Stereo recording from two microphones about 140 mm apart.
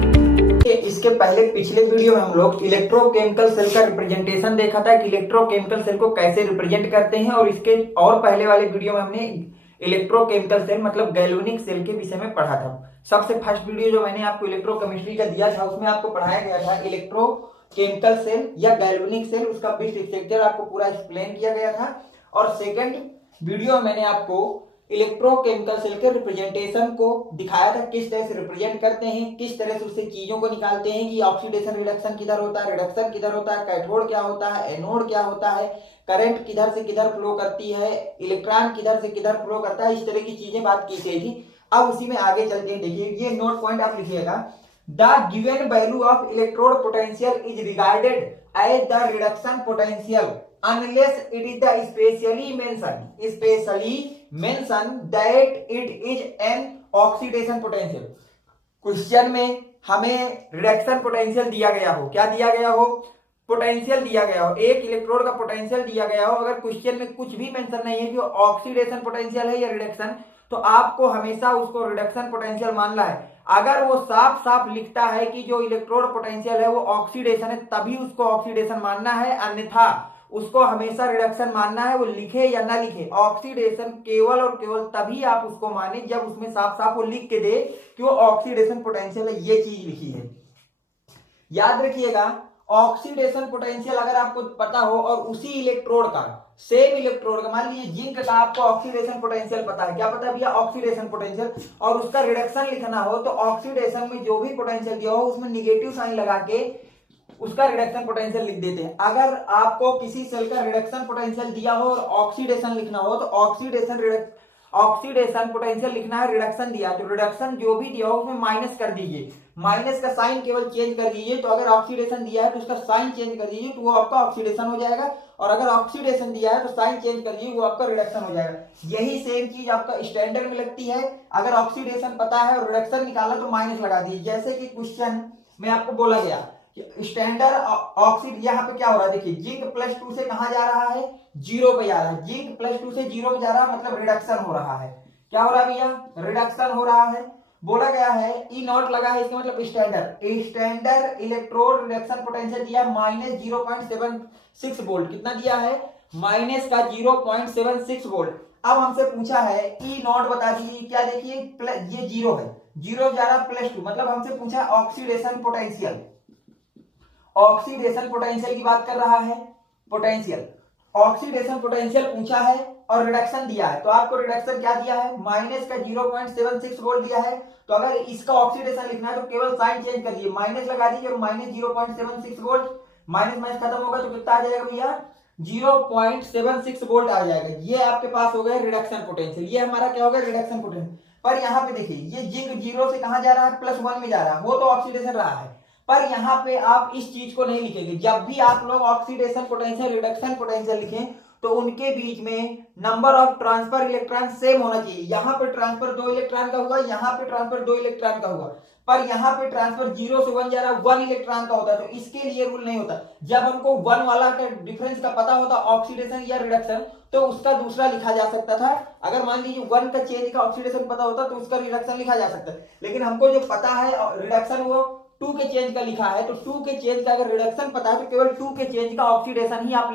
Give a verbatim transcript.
इसके पहले पिछले वीडियो में हम लोग इलेक्ट्रोकेमिकल सेल का रिप्रेजेंटेशन देखा था कि इलेक्ट्रोकेमिकल सेल को कैसे रिप्रेजेंट करते हैं, और इसके और पहले वाले वीडियो में हमने इलेक्ट्रोकेमिकल सेल मतलब गैल्वेनिक सेल के विषय में पढ़ा था। सबसे फर्स्ट वीडियो जो मैंने आपको इलेक्ट्रोकेमिस्ट्री का दिया था उसमें आपको पढ़ाया गया था इलेक्ट्रोकेमिकल सेल या गैल्वेनिक सेल, उसका बेसिक स्ट्रक्चर आपको पूरा एक्सप्लेन किया गया था। और सेकंड वीडियो में मैंने आपको इलेक्ट्रोकेमिकल सेल के रिप्रेजेंटेशन को दिखाया था, किस तरह से रिप्रेजेंट करते हैं, किस तरह से उससे चीजों को निकालते हैं कि ऑक्सीडेशन रिडक्शन किधर होता है, रिडक्शन किधर होता है, कैथोड क्या होता है, एनोड क्या होता है, करंट किधर से किधर फ्लो करती है, इलेक्ट्रॉन किधर से किधर फ्लो करता है, इस तरह की चीजें बात की गई थी। अब उसी में आगे चलते हैं। देखिए ये नोट पॉइंट आप लिखिएगा, the given value of electrode potential is regarded as the reduction potential unless it is the specially mentioned specially mentioned that it is an oxidation potential। Question में हमें रिडक्शन पोटेंशियल दिया गया हो, क्या दिया गया हो, पोटेंशियल दिया गया हो, एक इलेक्ट्रोड का पोटेंशियल दिया गया हो, अगर क्वेश्चन में कुछ भी मेंशन नहीं है कि ऑक्सीडेशन पोटेंशियल है या रिडक्शन, तो आपको हमेशा उसको रिडक्शन पोटेंशियल मानना है। अगर वो साफ साफ लिखता है कि जो इलेक्ट्रोड पोटेंशियल है वो ऑक्सीडेशन है, तभी उसको ऑक्सीडेशन मानना है, अन्यथा उसको हमेशा रिडक्शन मानना है। वो लिखे या ना लिखे, ऑक्सीडेशन केवल और केवल तभी आप उसको माने जब उसमें साफ साफ वो लिख के दे कि वो ऑक्सीडेशन पोटेंशियल है, ये चीज लिखी है। याद रखिएगा, ऑक्सीडेशन पोटेंशियल अगर आपको पता हो और उसी इलेक्ट्रोड का सेम इलेक्ट्रोड का, मान लीजिए जिंक का आपको ऑक्सीडेशन पोटेंशियल पता है, क्या पता है भैया, ऑक्सीडेशन पोटेंशियल, और उसका रिडक्शन लिखना हो तो ऑक्सीडेशन में जो भी पोटेंशियल दिया हो उसमें निगेटिव साइन लगा के उसका रिडक्शन पोटेंशियल लिख देते हैं। अगर आपको किसी सेल का रिडक्शन पोटेंशियल दिया हो और ऑक्सीडेशन लिखना हो तो ऑक्सीडेशन ऑक्सीडेशन पोटेंशियल लिखना है, रिडक्शन दिया तो रिडक्शन जो भी दिया हो उसमें माइनस कर दीजिए, माइनस का साइन केवल चेंज कर दीजिए। तो अगर ऑक्सीडेशन दिया है तो उसका साइन चेंज कर दीजिए तो वो आपका ऑक्सीडेशन हो जाएगा, और अगर ऑक्सीडेशन दिया है तो साइन चेंज कर दीजिए वो आपका रिडक्शन हो जाएगा। यही सेम चीज आपका स्टैंडर्ड में लगती है। अगर ऑक्सीडेशन पता है और रिडक्शन निकाला तो माइनस लगा दीजिए। जैसे कि क्वेश्चन में आपको बोला गया स्टैंडर्ड ऑक्सीड, यहाँ पे क्या हो रहा है, देखिए जिंक प्लस टू से कहां जा रहा है, जीरो पे जा रहा है, जिंक प्लस टू से जीरो पे जा रहा है, मतलब रिडक्शन हो रहा है। क्या हो रहा है भैया, रिडक्शन हो रहा है। बोला गया है ई नॉट लगा है, इसका मतलब standard standard electrode reduction potential दिया minus zero point seven six volt, कितना दिया है, माइनस का zero point seven six volt. अब हमसे पूछा है ई नॉट बता दीजिए, क्या देखिए ये जीरो है, जीरो जा रहा प्लस टू, मतलब हमसे पूछा ऑक्सीडेशन पोटेंशियल, ऑक्सीडेशन पोटेंशियल की बात कर रहा है, पोटेंशियल ऑक्सीडेशन पोटेंशियल पूछा है और रिडक्शन दिया है। तो आपको रिडक्शन क्या दिया है, माइनस का zero point seven six volt दिया है। तो अगर इसका ऑक्सीडेशन लिखना है तो केवल साइन चेंज कर दीजिए, माइनस लगा दीजिए और minus zero point seven six volt, minus minus खत्म होगा तो कितना आ जाएगा भैया, zero point seven six volt आ जाएगा। ये आपके पास हो गया रिडक्शन पोटेंशियल, ये हमारा क्या होगा, रिडक्शन पोटेंशियल। पर यहाँ पे देखिए ये जिंक जीरो से कहां जा रहा है, प्लस वन में जा रहा है, वो तो ऑक्सीडेशन रहा है। पर यहाँ पे आप इस चीज को नहीं लिखेंगे, जब भी आप लोग ऑक्सीडेशन पोटेंशियल रिडक्शन पोटेंशियल लिखें तो उनके बीच में number of transfer electron same होना चाहिए। यहाँ पे ट्रांसफर दो इलेक्ट्रॉन का हुआ, यहाँ पे ट्रांसफर दो इलेक्ट्रॉन का हुआ, पर यहाँ पे ट्रांसफर जीरो से वन जा रहा है, वन इलेक्ट्रॉन का होता है, तो इसके लिए रूल नहीं होता। जब हमको वन वाला का डिफरेंस का पता होता ऑक्सीडेशन या रिडक्शन, तो उसका दूसरा लिखा जा सकता था। अगर मान लीजिए वन का चेंज का ऑक्सीडेशन पता होता तो उसका रिडक्शन लिखा जा सकता है, लेकिन हमको जो पता है रिडक्शन वो टू के चेंज का लिखा है, तो टू के चेंज का अगर रिडक्शन पता है तो केवल टू के चेंज का ऑक्सीडेशन ही आप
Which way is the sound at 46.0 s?
25° left (ahead or behind).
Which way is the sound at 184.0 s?
20° left (ahead or behind).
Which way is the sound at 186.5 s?
40° left (ahead or behind).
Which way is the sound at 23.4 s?
30° left (ahead or behind).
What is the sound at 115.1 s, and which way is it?
A woman's voice, 15° left (ahead or behind).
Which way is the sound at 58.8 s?
25° left (ahead or behind).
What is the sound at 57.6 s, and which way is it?
Speech, 40° left (ahead or behind).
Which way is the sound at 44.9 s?
35° left (ahead or behind).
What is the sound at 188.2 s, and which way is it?
Speech, 40° left (ahead or behind).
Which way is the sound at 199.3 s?
40° left (ahead or behind).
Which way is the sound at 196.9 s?
35° left (ahead or behind).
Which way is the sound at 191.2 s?
20° left (ahead or behind).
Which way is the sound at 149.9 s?
20° left (ahead or behind).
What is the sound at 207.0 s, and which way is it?
A man's voice, 25° left (ahead or behind).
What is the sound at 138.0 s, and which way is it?
Speech, 25° left (ahead or behind).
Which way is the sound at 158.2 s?
25° left (ahead or behind).